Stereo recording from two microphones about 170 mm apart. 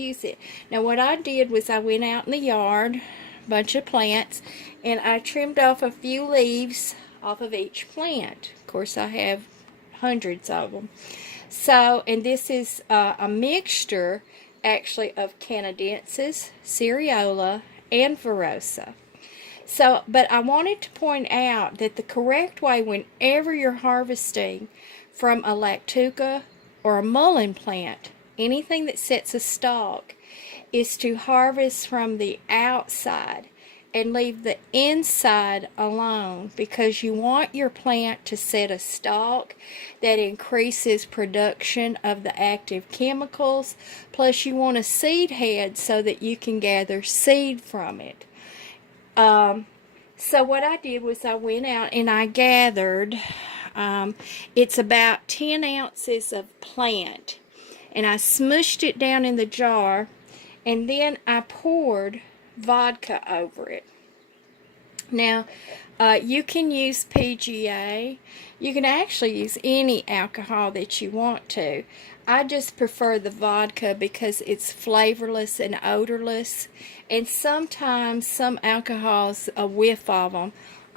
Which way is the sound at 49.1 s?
60° left (ahead or behind).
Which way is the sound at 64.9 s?
60° left (ahead or behind).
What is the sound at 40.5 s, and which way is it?
Speech, 55° left (ahead or behind).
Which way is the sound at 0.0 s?
60° left (ahead or behind).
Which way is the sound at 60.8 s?
60° left (ahead or behind).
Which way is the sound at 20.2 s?
55° left (ahead or behind).